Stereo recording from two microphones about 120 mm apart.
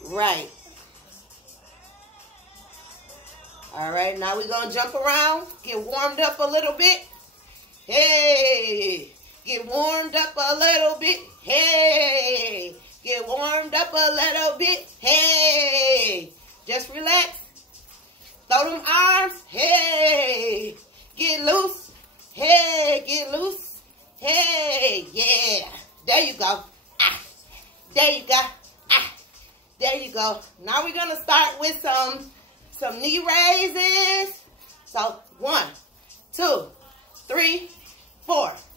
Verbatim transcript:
Right. All right, now we're going to jump around, get warmed up a little bit. Hey, get warmed up a little bit. Hey, get warmed up a little bit. Hey, just relax. Throw them arms. Hey, get loose. Hey, get loose. Hey, yeah. There you go. Ah, there you go. Ah, there you go. Now we're going to start with some, some knee raises. So one, two, three, four,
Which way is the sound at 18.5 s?
20° left (ahead or behind).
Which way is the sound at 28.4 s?
15° left (ahead or behind).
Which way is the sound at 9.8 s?
20° left (ahead or behind).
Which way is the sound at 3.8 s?
20° left (ahead or behind).